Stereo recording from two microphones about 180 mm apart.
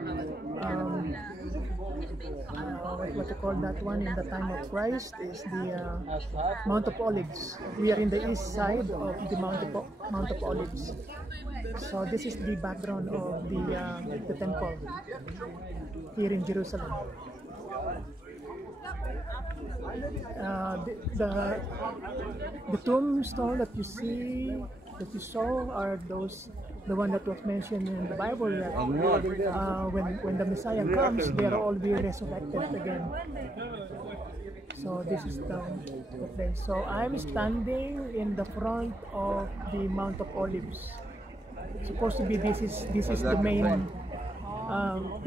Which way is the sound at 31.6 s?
15° right (ahead or behind).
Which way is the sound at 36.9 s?
10° right (ahead or behind).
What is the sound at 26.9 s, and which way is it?
A woman's voice, 10° right (ahead or behind).